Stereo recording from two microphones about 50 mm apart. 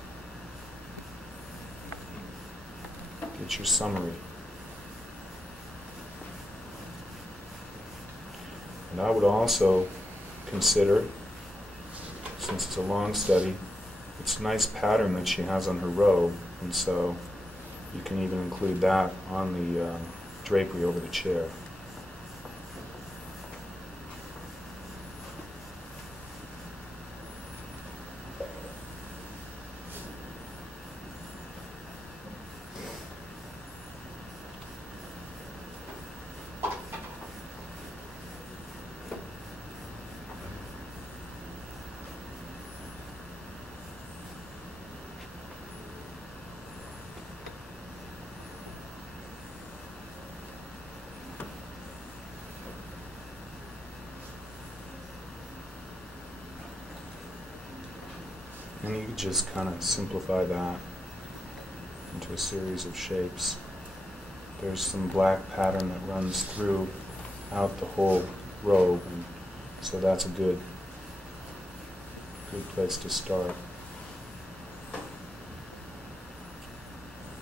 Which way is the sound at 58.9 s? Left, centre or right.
Centre.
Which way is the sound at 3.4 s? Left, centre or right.
Centre.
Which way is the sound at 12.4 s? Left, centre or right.
Centre.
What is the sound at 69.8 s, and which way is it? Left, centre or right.
Speech, centre.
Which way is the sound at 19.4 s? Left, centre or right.
Centre.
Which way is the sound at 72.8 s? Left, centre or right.
Centre.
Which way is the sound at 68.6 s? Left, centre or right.
Centre.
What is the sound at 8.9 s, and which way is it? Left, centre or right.
A man's voice, centre.